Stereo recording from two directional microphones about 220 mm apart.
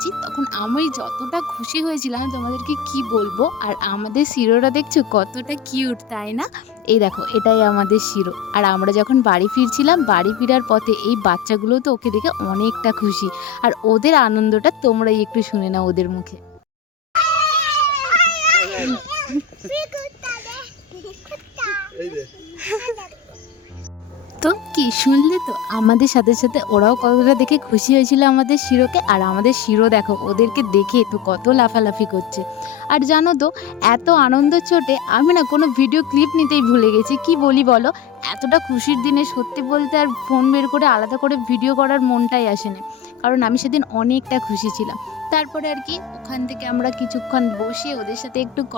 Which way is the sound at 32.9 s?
35° left (ahead or behind).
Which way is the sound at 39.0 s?
40° left (ahead or behind).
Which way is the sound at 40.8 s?
45° left (ahead or behind).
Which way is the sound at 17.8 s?
5° left (ahead or behind).